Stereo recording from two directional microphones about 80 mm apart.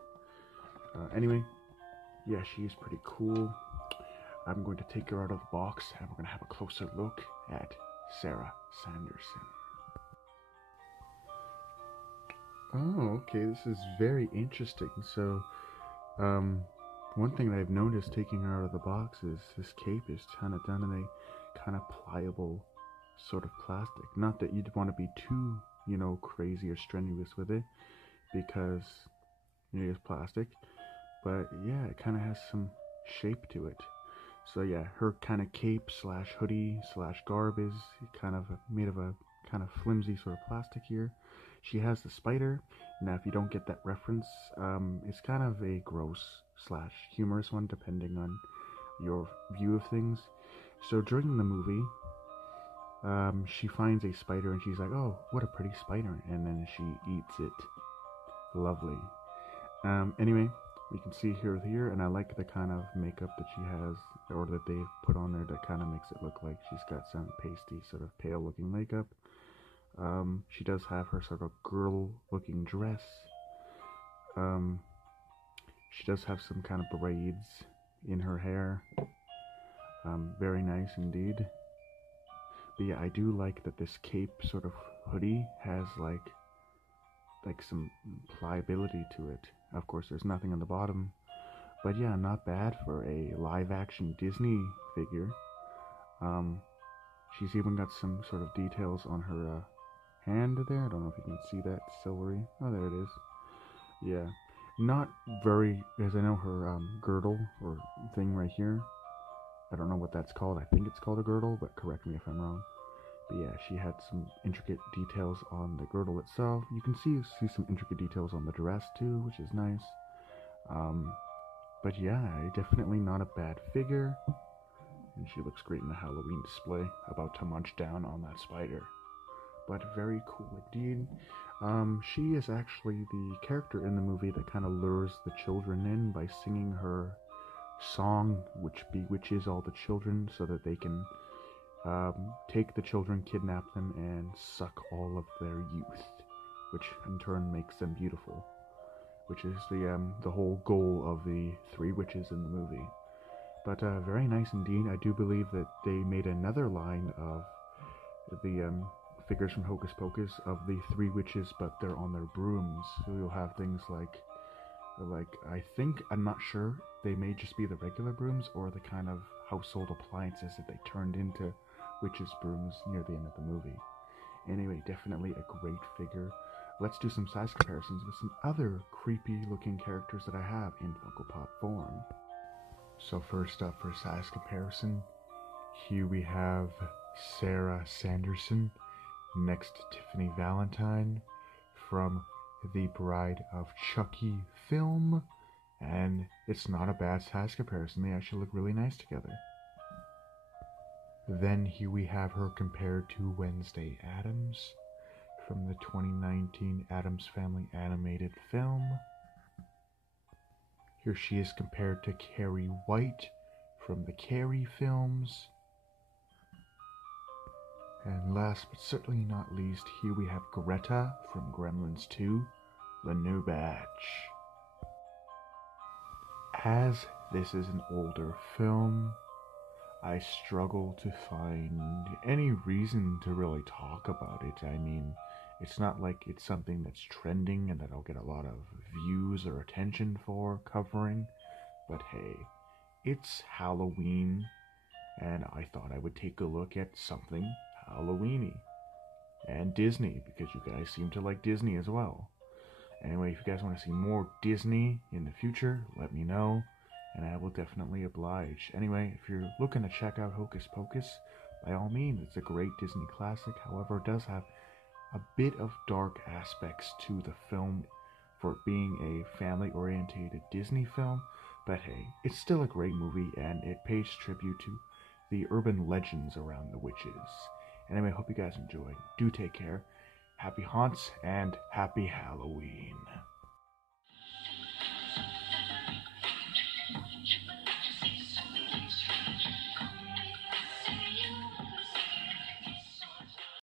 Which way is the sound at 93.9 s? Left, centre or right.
Centre.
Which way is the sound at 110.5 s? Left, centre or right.
Centre.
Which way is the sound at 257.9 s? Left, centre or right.
Right.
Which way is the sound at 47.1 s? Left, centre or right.
Left.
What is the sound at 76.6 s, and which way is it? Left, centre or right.
Speech, centre.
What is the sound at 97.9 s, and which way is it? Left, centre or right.
Speech, left.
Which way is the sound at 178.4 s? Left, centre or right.
Left.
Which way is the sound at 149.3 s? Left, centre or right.
Centre.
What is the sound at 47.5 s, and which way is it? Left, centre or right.
Speech, left.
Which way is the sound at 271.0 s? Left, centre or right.
Right.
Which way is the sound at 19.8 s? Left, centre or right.
Centre.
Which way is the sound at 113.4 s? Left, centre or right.
Centre.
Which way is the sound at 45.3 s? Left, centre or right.
Centre.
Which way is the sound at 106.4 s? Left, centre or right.
Left.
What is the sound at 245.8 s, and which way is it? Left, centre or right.
Speech, right.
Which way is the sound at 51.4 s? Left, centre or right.
Left.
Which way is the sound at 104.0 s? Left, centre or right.
Centre.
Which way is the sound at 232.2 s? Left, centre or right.
Right.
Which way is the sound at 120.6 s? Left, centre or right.
Centre.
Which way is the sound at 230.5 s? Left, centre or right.
Right.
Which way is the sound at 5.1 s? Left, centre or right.
Centre.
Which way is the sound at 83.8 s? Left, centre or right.
Left.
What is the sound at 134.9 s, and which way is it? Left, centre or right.
Speech, centre.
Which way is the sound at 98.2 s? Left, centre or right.
Centre.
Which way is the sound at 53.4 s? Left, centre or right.
Left.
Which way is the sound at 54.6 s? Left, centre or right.
Left.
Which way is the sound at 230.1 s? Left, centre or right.
Right.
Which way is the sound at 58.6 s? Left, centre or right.
Centre.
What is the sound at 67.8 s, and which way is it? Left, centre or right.
Speech, left.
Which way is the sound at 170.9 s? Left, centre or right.
Centre.